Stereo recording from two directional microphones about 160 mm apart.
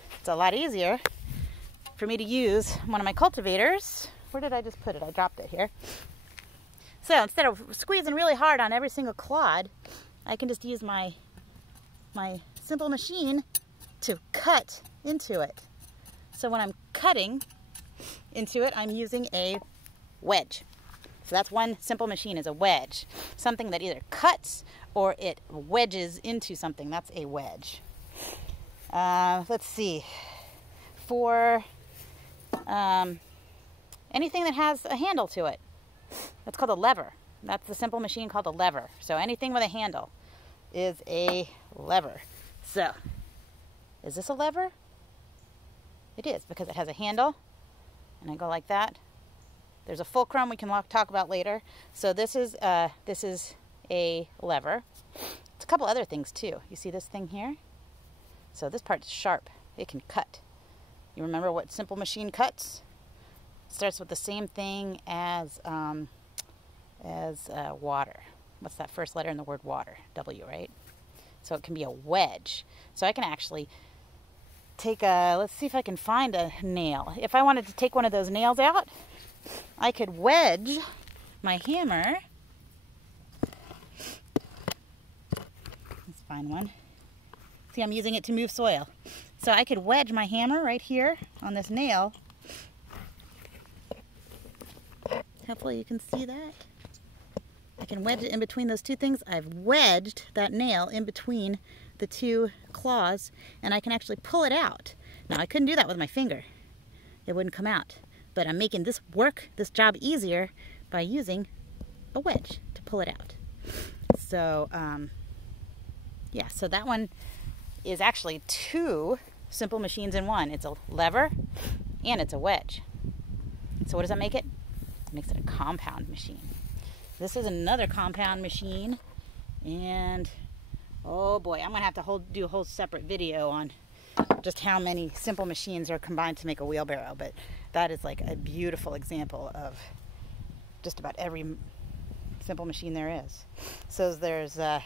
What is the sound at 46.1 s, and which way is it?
Speech, 5° right (ahead or behind).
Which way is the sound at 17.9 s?
50° right (ahead or behind).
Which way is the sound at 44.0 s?
25° right (ahead or behind).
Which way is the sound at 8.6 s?
20° right (ahead or behind).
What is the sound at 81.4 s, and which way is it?
Speech, 60° right (ahead or behind).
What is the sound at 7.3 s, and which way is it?
Speech, 15° right (ahead or behind).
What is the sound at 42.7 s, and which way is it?
Speech, 5° right (ahead or behind).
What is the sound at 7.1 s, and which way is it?
Speech, centre (ahead or behind).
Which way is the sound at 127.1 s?
25° right (ahead or behind).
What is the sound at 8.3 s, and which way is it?
Speech, 5° right (ahead or behind).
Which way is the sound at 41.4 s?
5° left (ahead or behind).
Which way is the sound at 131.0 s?
40° right (ahead or behind).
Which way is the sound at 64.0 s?
Centre (ahead or behind).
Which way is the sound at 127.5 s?
50° right (ahead or behind).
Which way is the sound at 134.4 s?
35° right (ahead or behind).